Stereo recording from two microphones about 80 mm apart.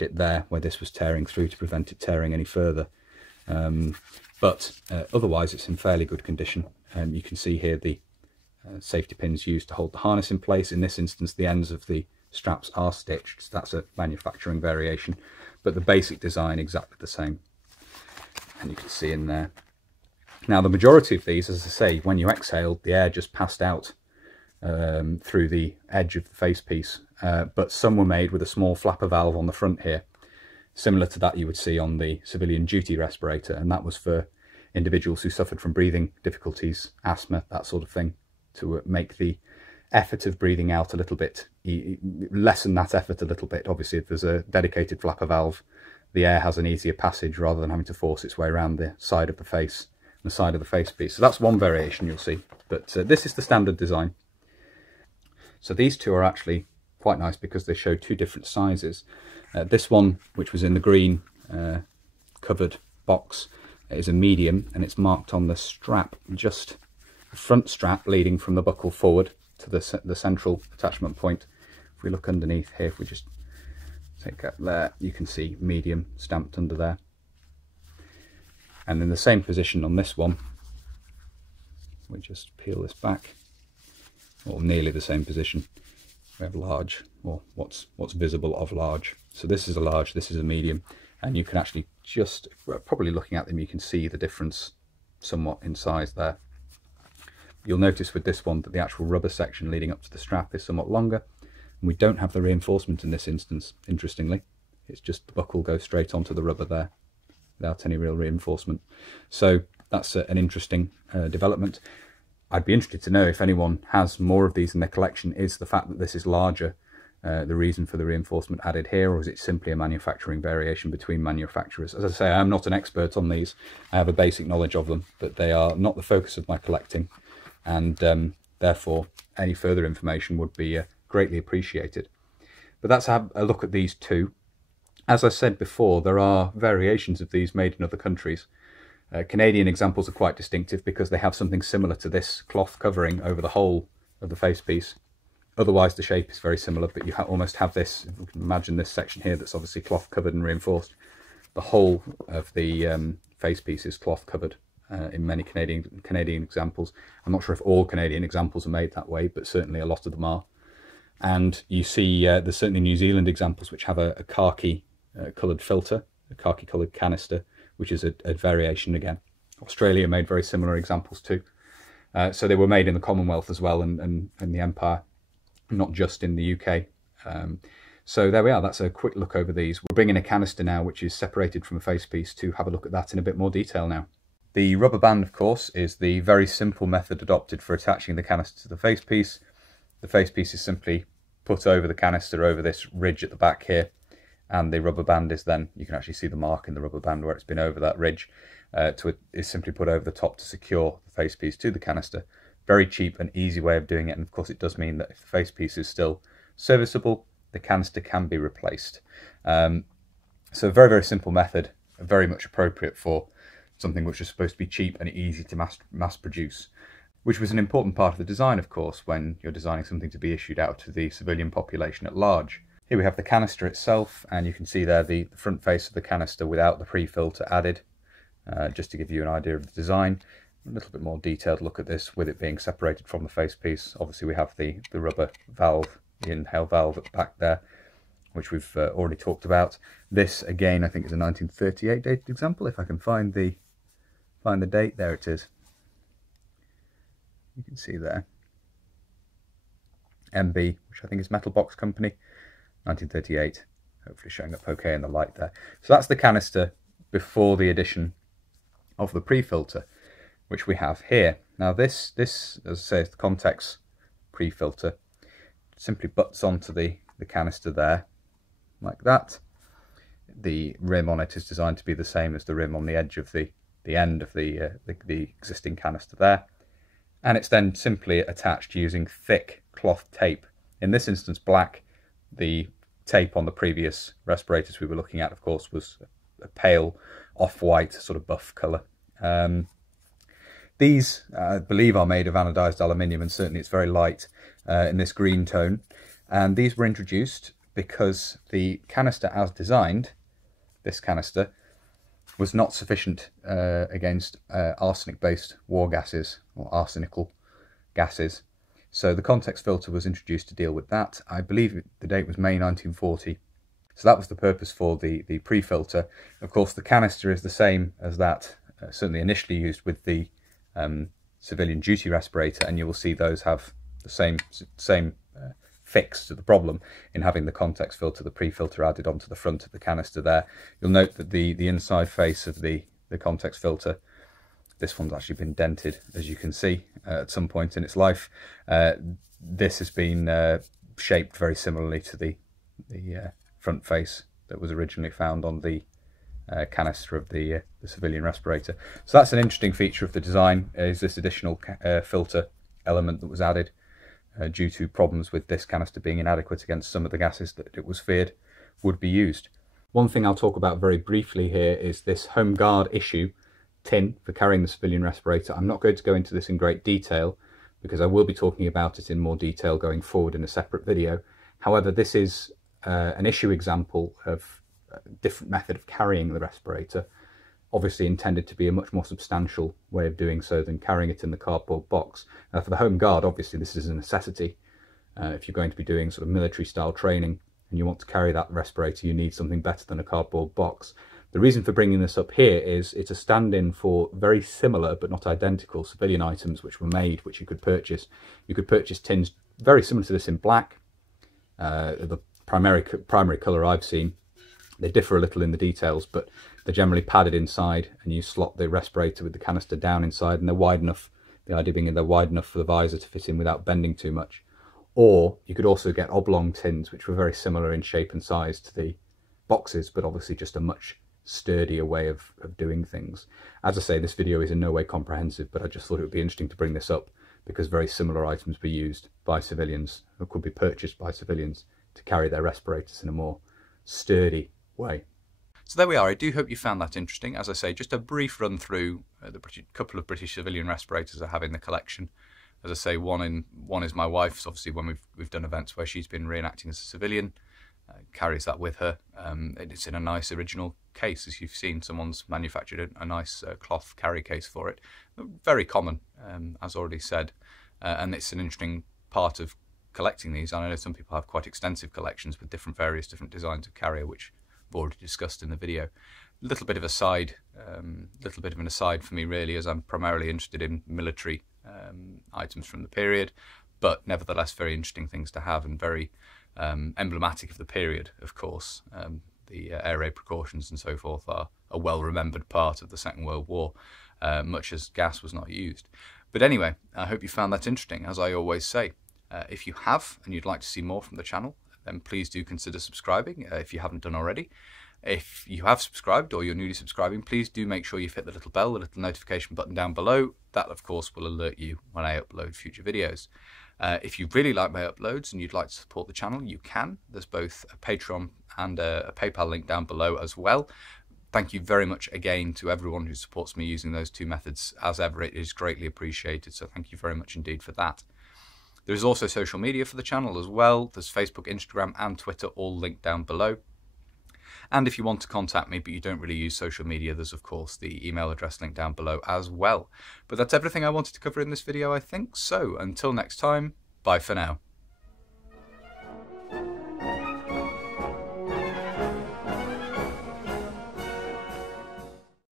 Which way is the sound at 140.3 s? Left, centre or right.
Centre.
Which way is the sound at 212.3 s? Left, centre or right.
Centre.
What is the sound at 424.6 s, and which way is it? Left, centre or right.
Speech, right.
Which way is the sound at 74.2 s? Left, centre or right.
Right.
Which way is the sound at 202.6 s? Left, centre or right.
Right.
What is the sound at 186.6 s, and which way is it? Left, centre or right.
Speech, right.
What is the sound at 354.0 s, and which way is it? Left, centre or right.
Speech, right.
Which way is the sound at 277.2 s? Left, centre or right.
Right.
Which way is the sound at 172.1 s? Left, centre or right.
Centre.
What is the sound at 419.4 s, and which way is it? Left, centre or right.
Speech, right.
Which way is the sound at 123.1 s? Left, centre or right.
Right.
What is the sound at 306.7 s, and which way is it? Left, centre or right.
Speech, centre.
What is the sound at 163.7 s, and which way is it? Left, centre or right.
Speech, right.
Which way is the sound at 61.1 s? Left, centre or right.
Right.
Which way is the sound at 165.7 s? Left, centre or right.
Right.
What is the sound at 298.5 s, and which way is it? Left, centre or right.
Speech, centre.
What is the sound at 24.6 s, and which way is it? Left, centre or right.
Speech, right.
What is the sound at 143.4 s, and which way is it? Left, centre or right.
Speech, right.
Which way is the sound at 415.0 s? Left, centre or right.
Right.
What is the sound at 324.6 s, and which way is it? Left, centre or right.
Speech, right.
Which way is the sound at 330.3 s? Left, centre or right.
Right.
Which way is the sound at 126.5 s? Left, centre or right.
Right.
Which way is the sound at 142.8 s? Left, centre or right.
Centre.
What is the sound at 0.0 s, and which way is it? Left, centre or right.
Speech, right.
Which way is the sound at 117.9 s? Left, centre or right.
Left.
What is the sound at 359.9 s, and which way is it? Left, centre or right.
Speech, right.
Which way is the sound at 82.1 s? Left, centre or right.
Right.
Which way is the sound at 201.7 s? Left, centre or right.
Centre.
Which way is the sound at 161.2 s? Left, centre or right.
Right.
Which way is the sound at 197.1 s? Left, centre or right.
Right.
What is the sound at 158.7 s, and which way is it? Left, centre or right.
Speech, right.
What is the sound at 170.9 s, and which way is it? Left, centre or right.
Speech, centre.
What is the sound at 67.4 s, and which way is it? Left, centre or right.
Speech, right.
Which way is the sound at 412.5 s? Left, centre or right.
Right.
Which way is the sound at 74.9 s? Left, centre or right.
Right.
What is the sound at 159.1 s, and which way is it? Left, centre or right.
Speech, right.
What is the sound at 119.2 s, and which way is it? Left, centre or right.
Speech, left.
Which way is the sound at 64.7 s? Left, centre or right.
Right.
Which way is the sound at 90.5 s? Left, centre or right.
Right.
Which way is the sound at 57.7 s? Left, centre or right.
Right.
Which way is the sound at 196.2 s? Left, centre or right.
Right.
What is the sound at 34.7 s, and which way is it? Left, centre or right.
Speech, right.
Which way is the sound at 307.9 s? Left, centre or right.
Right.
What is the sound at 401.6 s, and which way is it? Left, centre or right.
Speech, right.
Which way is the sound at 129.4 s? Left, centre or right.
Right.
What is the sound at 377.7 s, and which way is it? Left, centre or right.
Speech, right.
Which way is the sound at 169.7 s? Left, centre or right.
Right.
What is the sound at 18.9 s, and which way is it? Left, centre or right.
Speech, centre.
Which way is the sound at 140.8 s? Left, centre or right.
Left.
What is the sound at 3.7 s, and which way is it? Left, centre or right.
Speech, left.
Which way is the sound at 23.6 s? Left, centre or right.
Right.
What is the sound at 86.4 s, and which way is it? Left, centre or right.
Speech, right.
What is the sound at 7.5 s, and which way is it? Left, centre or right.
Speech, right.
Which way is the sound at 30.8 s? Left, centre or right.
Right.